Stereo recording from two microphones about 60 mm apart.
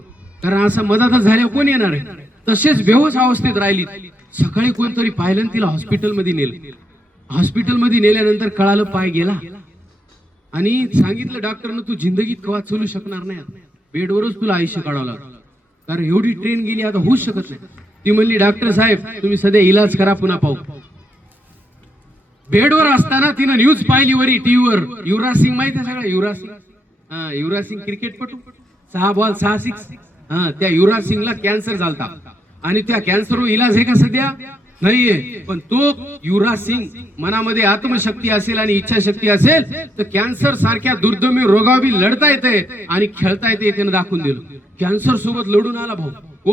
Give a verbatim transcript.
कारण असं मधातच झाल्यावर कोण येणार आहे? तसेच बेहोश अवस्थेत राहिली. सकाळी कोणतरी पाहिलं तिला हॉस्पिटलमध्ये नेलं. हॉस्पिटलमध्ये नेल्यानंतर कळालं पाय गेला आणि सांगितलं डॉक्टरनं तू जिंदगीत कवा चलू शकणार नाही, बेडवरच तुला आयुष्य काढावं लागलं, कारण एवढी ट्रेन गेली, आता होऊच शकत नाही. ती म्हणली डॉक्टर साहेब तुम्ही सध्या इलाज करा, पुन्हा पाहू. बेडवर असताना तिनं न्यूज पाहिली वरी टीव्हीवर. युवराज सिंग माहिती आहे सगळं, युवराज सिंग, हा युवराज सिंग क्रिकेटपटू, सहा बॉल सहा सिक्स. हा त्या युवराज सिंगला कॅन्सर झालता आणि त्या कॅन्सरवर इलाज आहे का सध्या? नाहीये. पण तो युवराज सिंग मनामध्ये आत्मशक्ती असेल आणि इच्छाशक्ती असेल तर कॅन्सर सारख्या दुर्दम्य रोगावी लढता येते आणि खेळता येते, त्यानं दाखवून दिलं. कॅन्सर सोबत लढून आला भाऊ.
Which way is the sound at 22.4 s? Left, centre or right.
Right.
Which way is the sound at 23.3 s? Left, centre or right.
Right.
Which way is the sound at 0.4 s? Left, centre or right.
Right.